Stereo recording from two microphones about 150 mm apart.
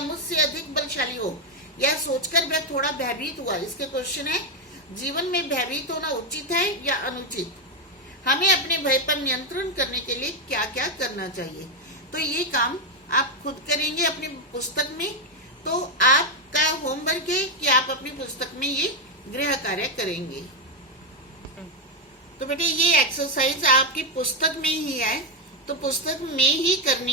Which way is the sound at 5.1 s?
65° left (ahead or behind).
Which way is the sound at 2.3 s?
75° left (ahead or behind).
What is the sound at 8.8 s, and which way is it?
A woman's voice, 65° left (ahead or behind).